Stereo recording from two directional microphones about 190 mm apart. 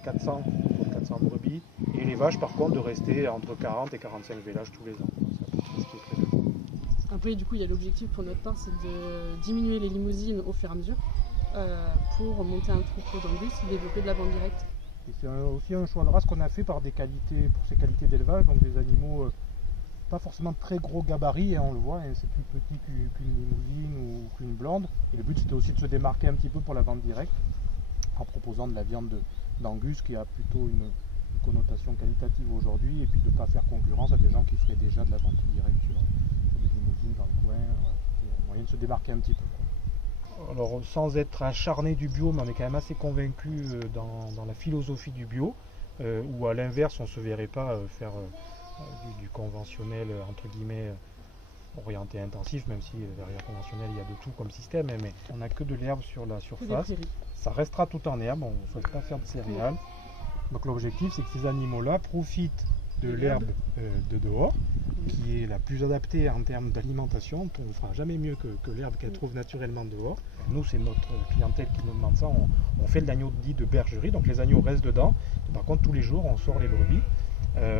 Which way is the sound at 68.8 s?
90° right.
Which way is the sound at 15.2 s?
20° right (ahead or behind).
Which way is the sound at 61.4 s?
40° right (ahead or behind).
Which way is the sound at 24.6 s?
20° right (ahead or behind).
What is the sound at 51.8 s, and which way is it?
Speech, 5° right (ahead or behind).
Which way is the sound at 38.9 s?
20° right (ahead or behind).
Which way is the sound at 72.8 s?
5° right (ahead or behind).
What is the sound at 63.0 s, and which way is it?
Speech, 60° right (ahead or behind).